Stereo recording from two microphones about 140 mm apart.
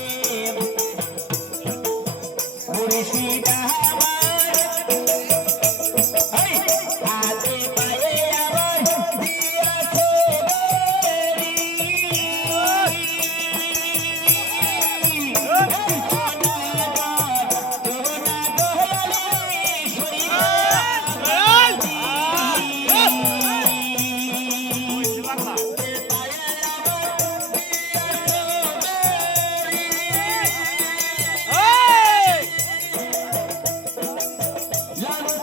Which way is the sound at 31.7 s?
50° left (ahead or behind).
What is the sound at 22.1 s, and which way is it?
Music, centre (ahead or behind).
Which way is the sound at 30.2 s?
10° right (ahead or behind).